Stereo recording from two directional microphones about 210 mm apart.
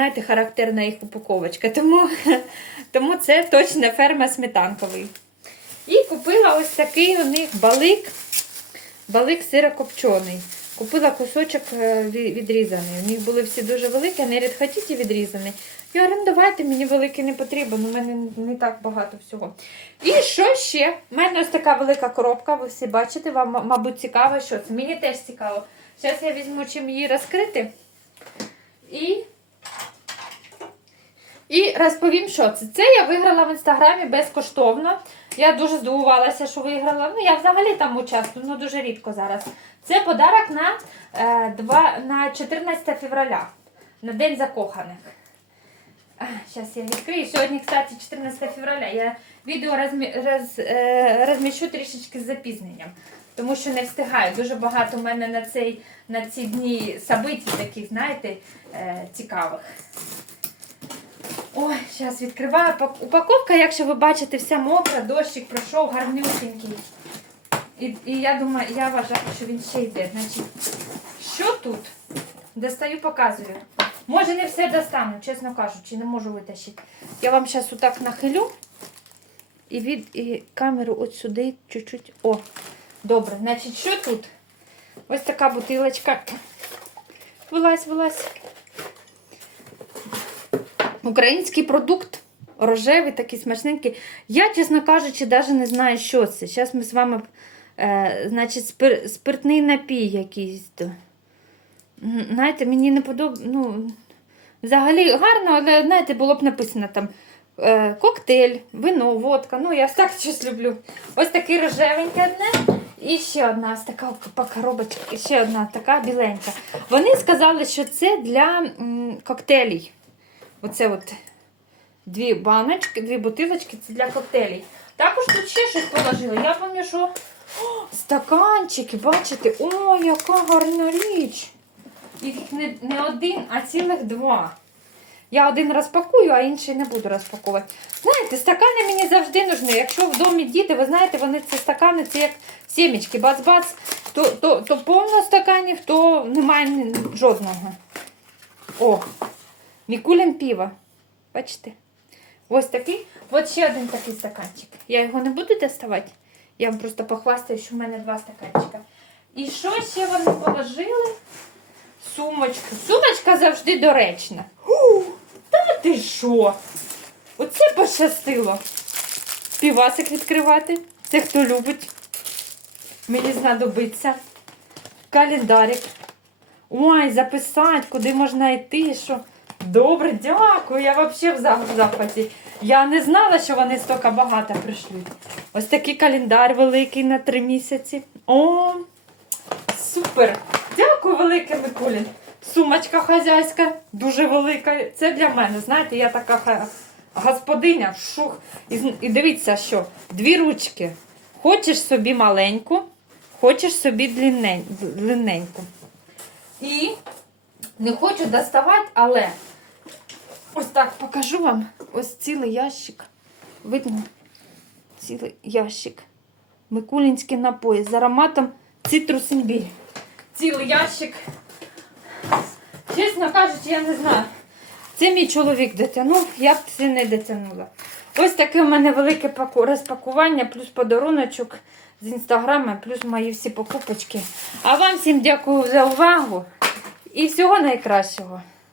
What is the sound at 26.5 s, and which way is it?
Speech, 45° right (ahead or behind).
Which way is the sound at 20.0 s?
45° right (ahead or behind).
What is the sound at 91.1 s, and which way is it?
A woman's voice, 40° right (ahead or behind).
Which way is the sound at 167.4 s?
35° right (ahead or behind).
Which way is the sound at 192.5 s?
40° right (ahead or behind).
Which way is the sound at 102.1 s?
35° right (ahead or behind).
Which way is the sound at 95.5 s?
35° right (ahead or behind).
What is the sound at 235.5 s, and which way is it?
Speech, 15° right (ahead or behind).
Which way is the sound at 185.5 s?
40° right (ahead or behind).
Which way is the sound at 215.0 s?
35° right (ahead or behind).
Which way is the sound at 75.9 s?
40° right (ahead or behind).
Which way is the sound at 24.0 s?
45° right (ahead or behind).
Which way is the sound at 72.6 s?
45° right (ahead or behind).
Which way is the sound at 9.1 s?
45° right (ahead or behind).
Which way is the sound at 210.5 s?
30° right (ahead or behind).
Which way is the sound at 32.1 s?
30° right (ahead or behind).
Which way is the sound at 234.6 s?
30° right (ahead or behind).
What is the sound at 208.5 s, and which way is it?
A woman's voice, 35° right (ahead or behind).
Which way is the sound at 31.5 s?
10° right (ahead or behind).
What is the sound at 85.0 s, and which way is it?
A woman's voice, 40° right (ahead or behind).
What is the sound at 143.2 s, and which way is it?
Speech, 35° right (ahead or behind).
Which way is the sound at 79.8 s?
40° right (ahead or behind).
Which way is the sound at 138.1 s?
35° right (ahead or behind).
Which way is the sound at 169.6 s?
40° right (ahead or behind).